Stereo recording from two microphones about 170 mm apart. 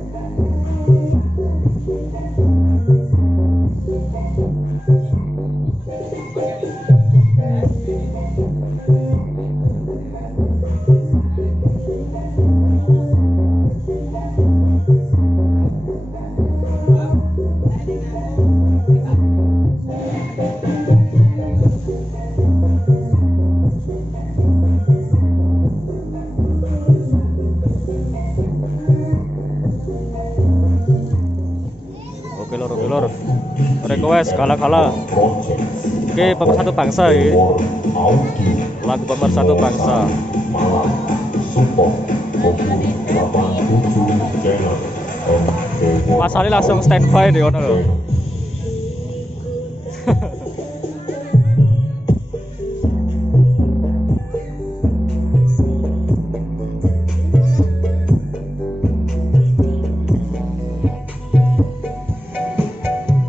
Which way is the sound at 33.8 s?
Centre (ahead or behind).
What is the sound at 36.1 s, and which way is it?
Speech, centre (ahead or behind).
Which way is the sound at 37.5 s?
50° left (ahead or behind).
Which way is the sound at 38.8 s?
5° left (ahead or behind).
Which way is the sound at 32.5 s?
5° left (ahead or behind).